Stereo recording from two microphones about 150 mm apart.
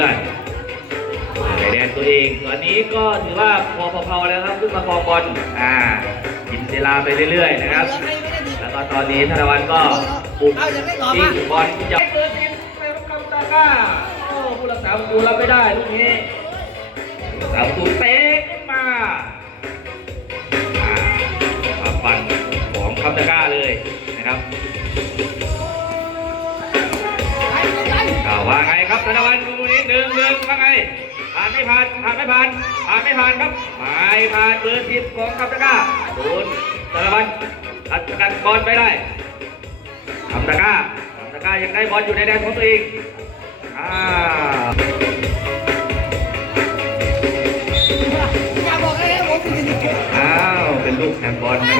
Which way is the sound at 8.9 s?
15° right (ahead or behind).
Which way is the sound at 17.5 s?
25° left (ahead or behind).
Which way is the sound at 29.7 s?
30° right (ahead or behind).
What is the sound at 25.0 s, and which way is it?
Music, 40° right (ahead or behind).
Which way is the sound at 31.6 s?
30° right (ahead or behind).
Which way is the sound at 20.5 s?
30° right (ahead or behind).